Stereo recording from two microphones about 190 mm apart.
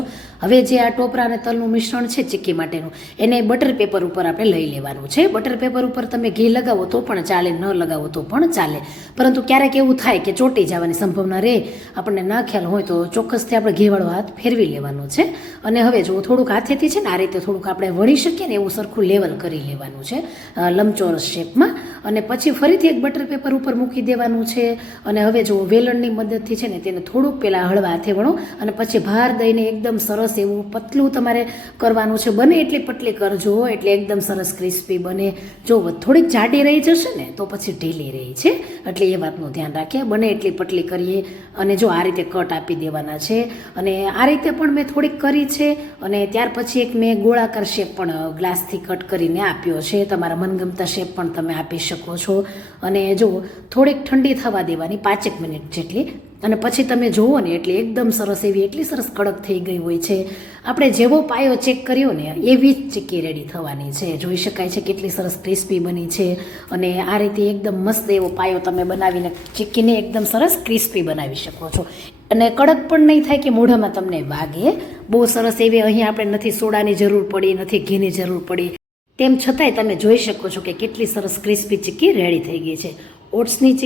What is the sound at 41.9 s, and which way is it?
A woman's voice, 5° right (ahead or behind).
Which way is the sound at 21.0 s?
5° right (ahead or behind).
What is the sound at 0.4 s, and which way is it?
A woman's voice, centre (ahead or behind).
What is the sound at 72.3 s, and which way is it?
A woman's voice, centre (ahead or behind).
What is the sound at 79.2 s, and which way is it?
A woman's voice, 10° left (ahead or behind).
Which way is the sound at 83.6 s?
10° left (ahead or behind).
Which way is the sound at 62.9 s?
5° right (ahead or behind).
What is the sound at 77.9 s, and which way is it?
A woman's voice, 5° right (ahead or behind).